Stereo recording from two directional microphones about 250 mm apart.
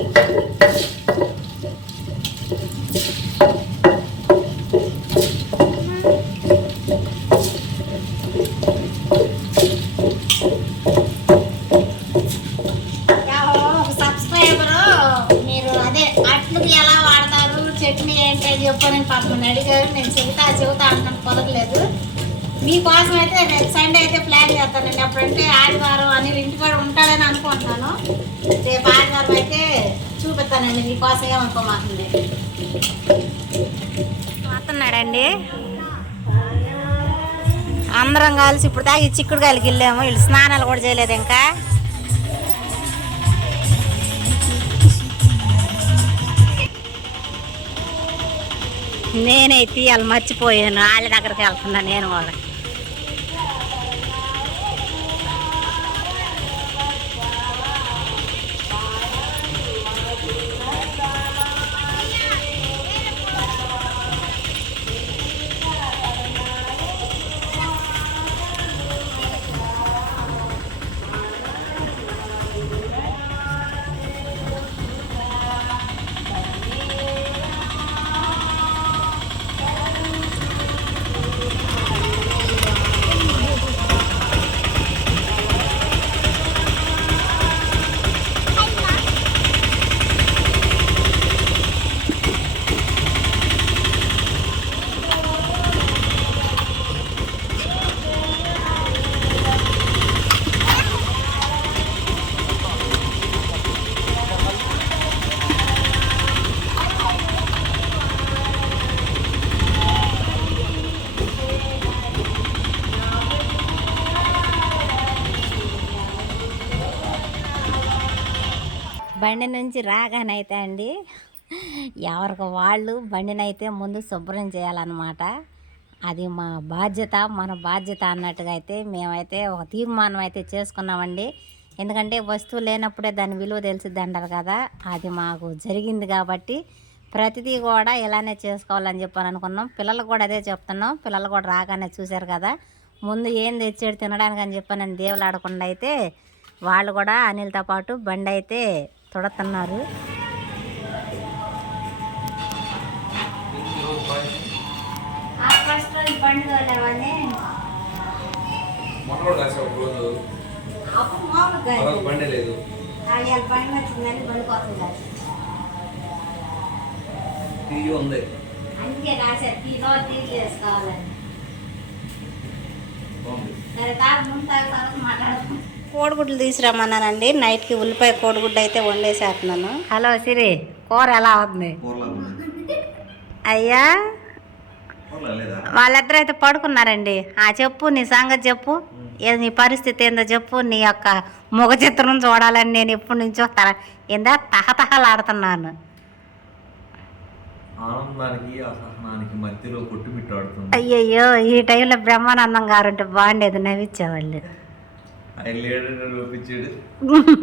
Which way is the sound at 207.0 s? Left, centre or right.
Centre.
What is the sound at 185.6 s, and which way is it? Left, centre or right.
A woman's voice, centre.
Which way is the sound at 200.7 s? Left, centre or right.
Centre.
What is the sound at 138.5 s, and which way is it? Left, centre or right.
A woman's voice, centre.